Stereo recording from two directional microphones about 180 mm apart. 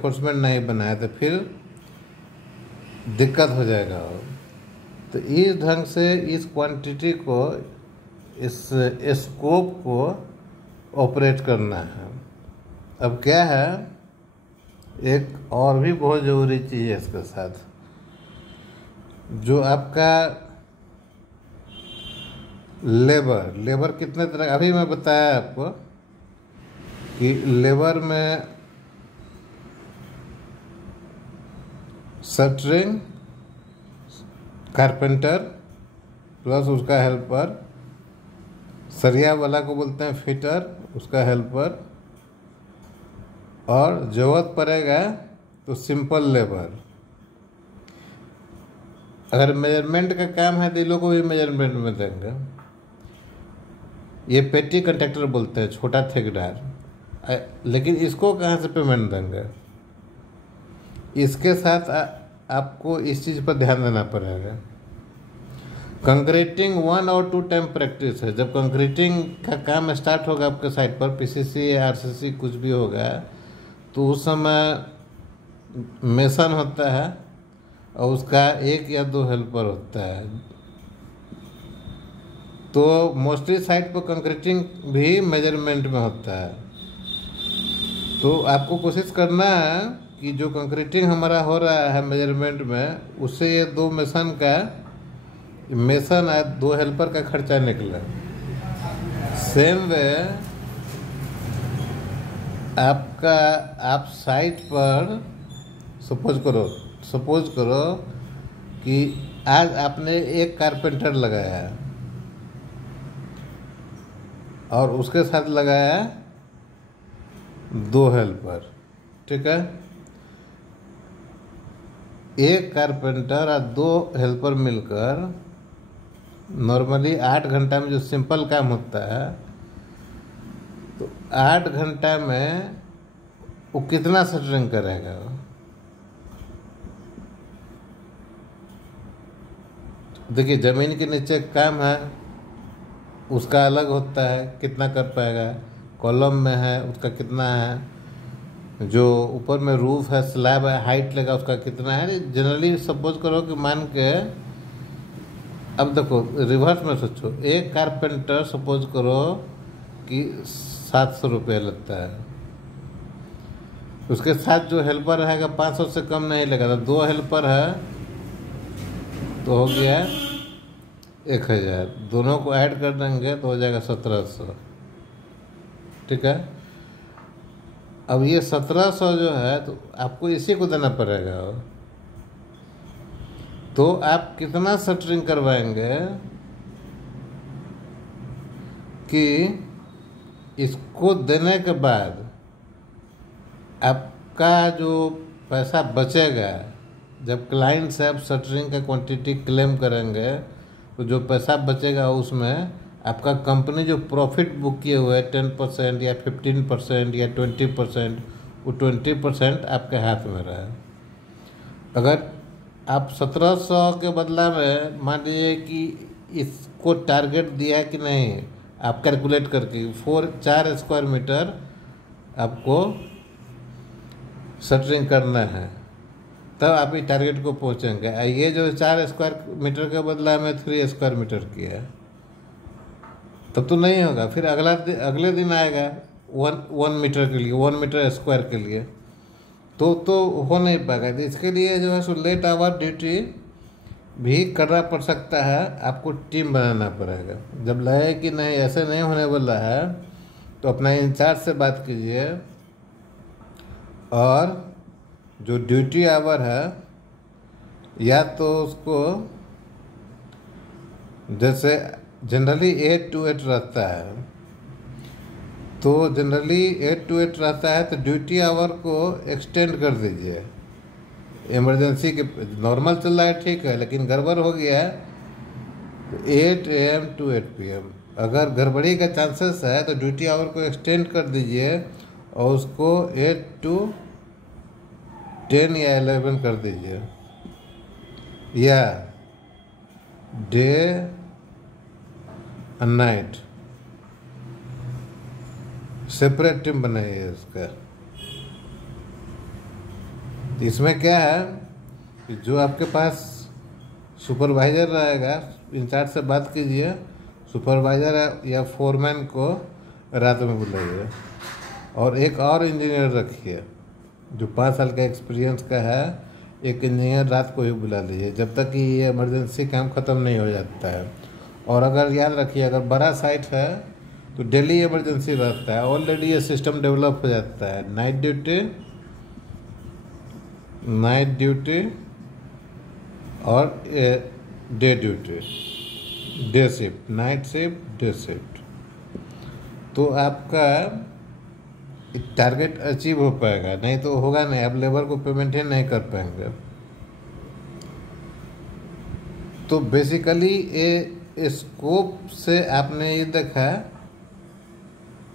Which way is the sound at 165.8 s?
25° left (ahead or behind).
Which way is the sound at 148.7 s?
25° left (ahead or behind).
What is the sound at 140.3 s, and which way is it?
Speech, 30° left (ahead or behind).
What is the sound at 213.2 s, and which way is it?
A man's voice, 30° left (ahead or behind).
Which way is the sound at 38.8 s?
30° left (ahead or behind).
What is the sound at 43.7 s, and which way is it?
A man's voice, 30° left (ahead or behind).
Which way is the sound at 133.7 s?
25° left (ahead or behind).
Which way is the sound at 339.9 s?
35° left (ahead or behind).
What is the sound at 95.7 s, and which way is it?
A man's voice, 30° left (ahead or behind).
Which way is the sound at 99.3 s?
30° left (ahead or behind).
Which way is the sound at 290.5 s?
30° left (ahead or behind).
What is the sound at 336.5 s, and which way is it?
A man's voice, 35° left (ahead or behind).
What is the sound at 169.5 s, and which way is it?
A man's voice, 25° left (ahead or behind).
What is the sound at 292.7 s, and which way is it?
A man's voice, 30° left (ahead or behind).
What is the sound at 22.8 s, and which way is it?
Speech, 25° left (ahead or behind).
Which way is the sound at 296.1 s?
30° left (ahead or behind).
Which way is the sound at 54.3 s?
30° left (ahead or behind).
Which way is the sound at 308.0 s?
30° left (ahead or behind).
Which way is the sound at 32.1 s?
30° left (ahead or behind).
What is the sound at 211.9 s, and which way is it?
A man's voice, 30° left (ahead or behind).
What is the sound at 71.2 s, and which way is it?
A man's voice, 25° left (ahead or behind).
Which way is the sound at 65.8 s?
30° left (ahead or behind).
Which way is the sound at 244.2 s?
30° left (ahead or behind).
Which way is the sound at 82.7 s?
30° left (ahead or behind).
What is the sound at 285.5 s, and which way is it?
A man's voice, 30° left (ahead or behind).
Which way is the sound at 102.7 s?
25° left (ahead or behind).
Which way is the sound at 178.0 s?
25° left (ahead or behind).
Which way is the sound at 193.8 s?
25° left (ahead or behind).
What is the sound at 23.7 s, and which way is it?
A man's voice, 25° left (ahead or behind).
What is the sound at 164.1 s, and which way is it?
A man's voice, 25° left (ahead or behind).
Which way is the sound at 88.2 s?
30° left (ahead or behind).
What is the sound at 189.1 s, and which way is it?
A man's voice, 25° left (ahead or behind).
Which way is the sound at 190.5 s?
25° left (ahead or behind).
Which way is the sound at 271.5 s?
30° left (ahead or behind).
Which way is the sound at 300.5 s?
30° left (ahead or behind).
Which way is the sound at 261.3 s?
30° left (ahead or behind).